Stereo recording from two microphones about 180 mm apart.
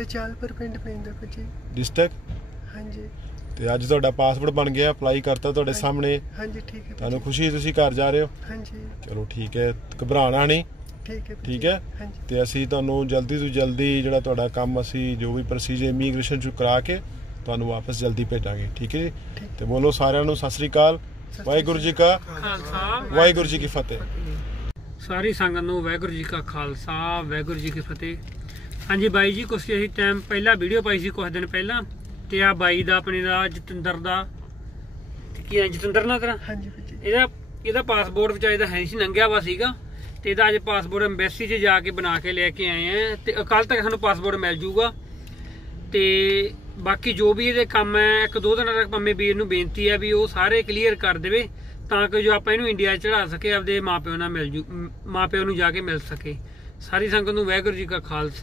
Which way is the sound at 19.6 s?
40° right (ahead or behind).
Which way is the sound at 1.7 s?
45° right (ahead or behind).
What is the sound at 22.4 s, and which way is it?
Speech, 10° right (ahead or behind).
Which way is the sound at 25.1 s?
Centre (ahead or behind).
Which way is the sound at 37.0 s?
20° right (ahead or behind).